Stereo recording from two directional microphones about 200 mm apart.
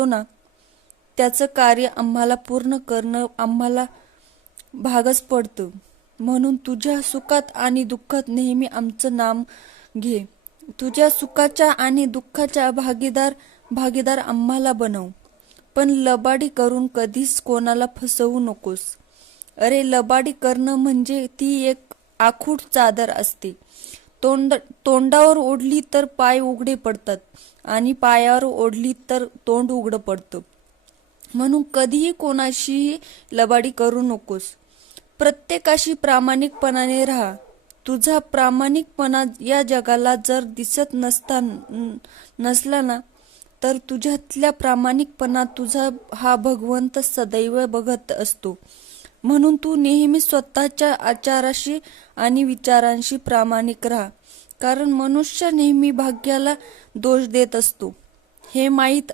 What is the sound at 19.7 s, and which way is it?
A woman's voice, 40° right (ahead or behind).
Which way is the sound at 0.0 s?
40° right (ahead or behind).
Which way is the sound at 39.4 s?
40° right (ahead or behind).